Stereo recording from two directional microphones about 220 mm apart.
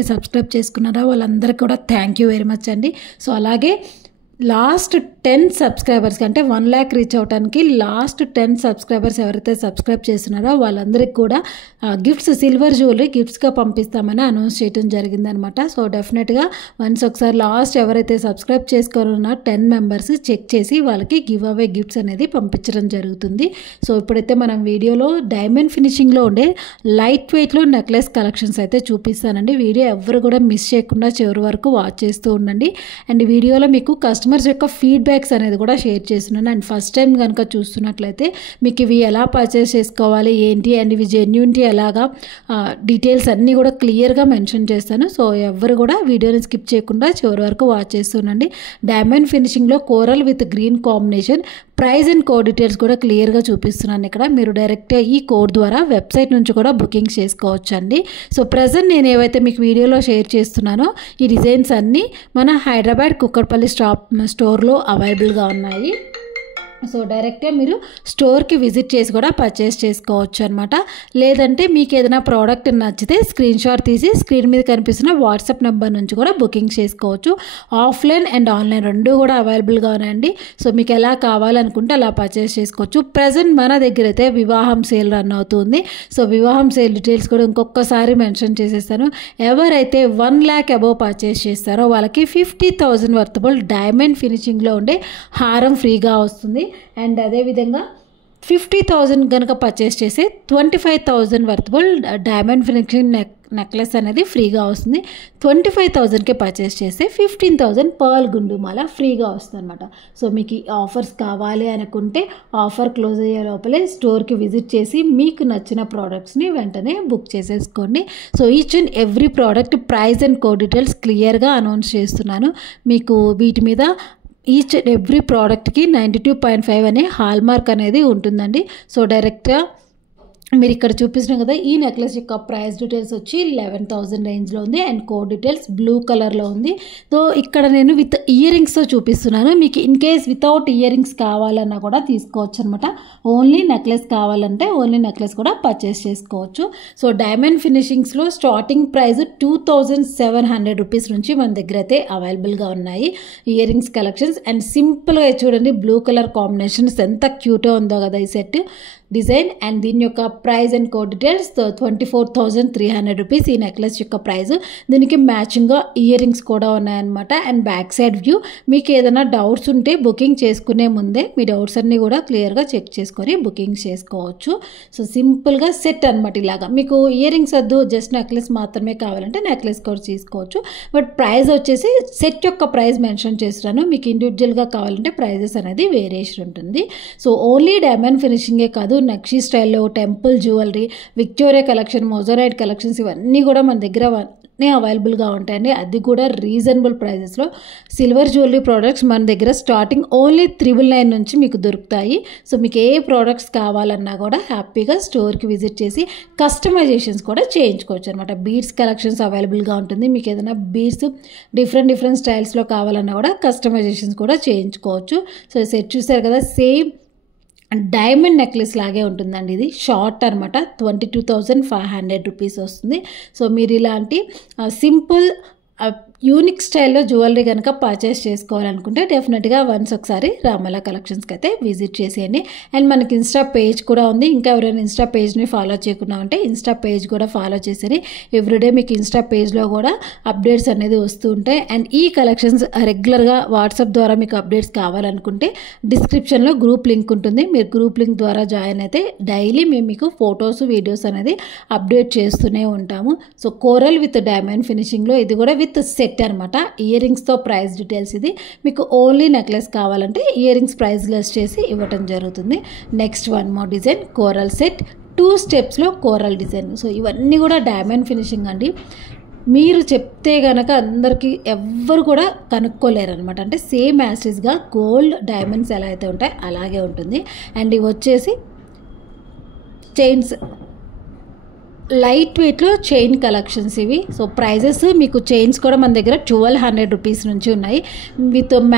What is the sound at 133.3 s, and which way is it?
A woman's voice, 25° right (ahead or behind).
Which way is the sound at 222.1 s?
35° right (ahead or behind).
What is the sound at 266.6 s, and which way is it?
A woman's voice, 30° right (ahead or behind).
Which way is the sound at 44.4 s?
45° right (ahead or behind).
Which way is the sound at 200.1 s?
35° right (ahead or behind).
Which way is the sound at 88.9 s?
40° right (ahead or behind).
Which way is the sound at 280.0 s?
35° right (ahead or behind).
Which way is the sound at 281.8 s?
40° right (ahead or behind).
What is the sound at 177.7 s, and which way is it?
A woman's voice, 30° right (ahead or behind).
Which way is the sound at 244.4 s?
35° right (ahead or behind).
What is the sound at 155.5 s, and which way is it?
A woman's voice, 30° right (ahead or behind).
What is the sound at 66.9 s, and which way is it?
Speech, 40° right (ahead or behind).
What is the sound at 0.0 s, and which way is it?
A woman's voice, 40° right (ahead or behind).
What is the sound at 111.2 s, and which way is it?
A woman's voice, 35° right (ahead or behind).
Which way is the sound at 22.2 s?
40° right (ahead or behind).